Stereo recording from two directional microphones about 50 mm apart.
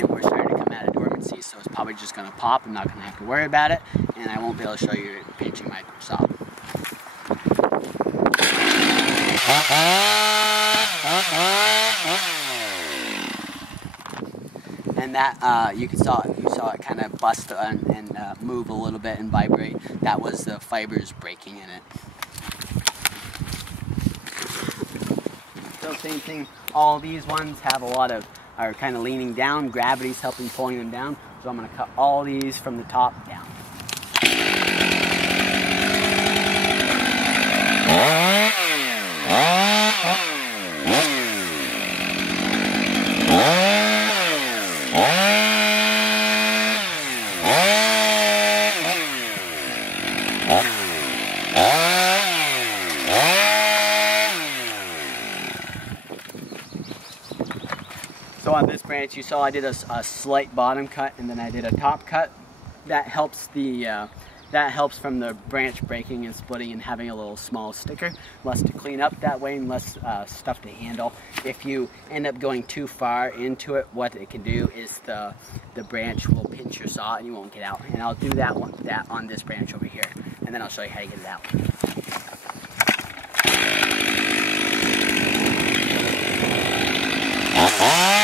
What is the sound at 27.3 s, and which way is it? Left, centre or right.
Speech, centre.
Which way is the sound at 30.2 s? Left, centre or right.
Left.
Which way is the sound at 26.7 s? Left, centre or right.
Left.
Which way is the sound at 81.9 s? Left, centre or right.
Left.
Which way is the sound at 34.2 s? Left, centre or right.
Centre.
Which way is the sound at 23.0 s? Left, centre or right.
Right.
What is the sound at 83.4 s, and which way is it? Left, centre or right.
Chainsaw, left.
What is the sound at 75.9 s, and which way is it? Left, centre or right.
Speech, left.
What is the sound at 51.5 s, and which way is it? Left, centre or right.
Chainsaw, centre.